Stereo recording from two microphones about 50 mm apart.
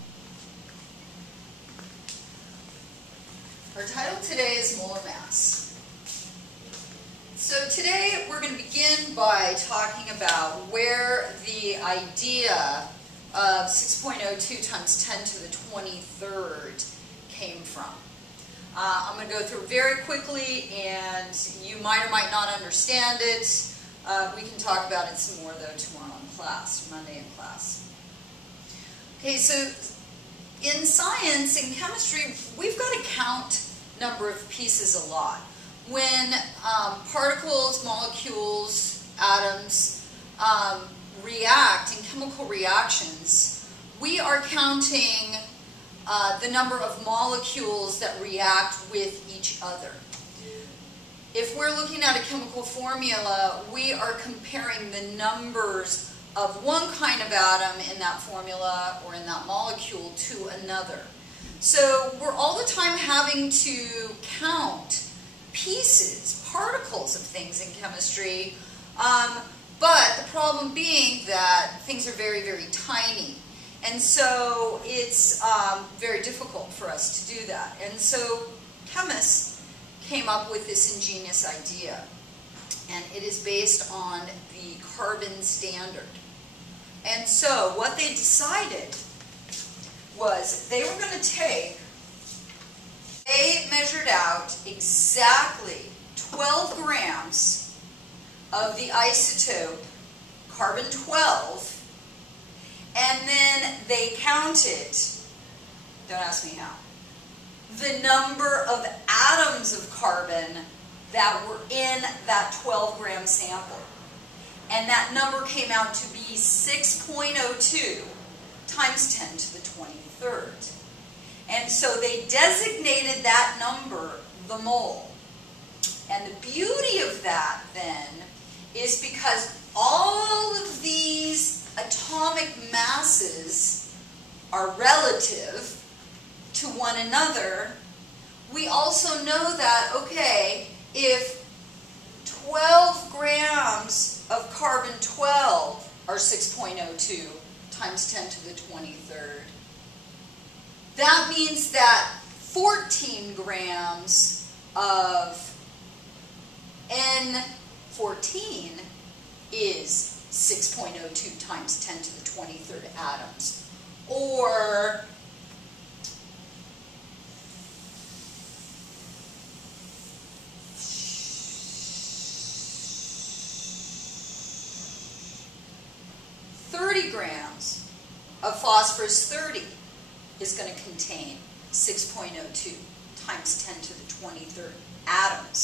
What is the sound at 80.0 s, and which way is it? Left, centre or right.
A woman's voice, centre.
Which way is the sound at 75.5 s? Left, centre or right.
Centre.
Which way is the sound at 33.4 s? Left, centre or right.
Centre.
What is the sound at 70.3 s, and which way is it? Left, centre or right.
A woman's voice, centre.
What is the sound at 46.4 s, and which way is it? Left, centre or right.
A woman's voice, centre.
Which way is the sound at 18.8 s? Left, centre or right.
Centre.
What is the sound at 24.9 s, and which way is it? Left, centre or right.
A woman's voice, centre.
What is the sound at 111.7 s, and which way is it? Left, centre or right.
A woman's voice, left.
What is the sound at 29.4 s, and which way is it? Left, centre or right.
A woman's voice, centre.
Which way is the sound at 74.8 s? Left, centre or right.
Centre.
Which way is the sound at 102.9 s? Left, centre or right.
Left.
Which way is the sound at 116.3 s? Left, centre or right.
Left.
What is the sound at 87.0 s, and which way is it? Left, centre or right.
A woman's voice, centre.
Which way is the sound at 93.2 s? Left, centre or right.
Centre.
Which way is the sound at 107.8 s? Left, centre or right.
Left.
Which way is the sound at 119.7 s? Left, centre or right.
Centre.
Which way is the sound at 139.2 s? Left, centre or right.
Centre.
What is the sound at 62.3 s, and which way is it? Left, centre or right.
A woman's voice, centre.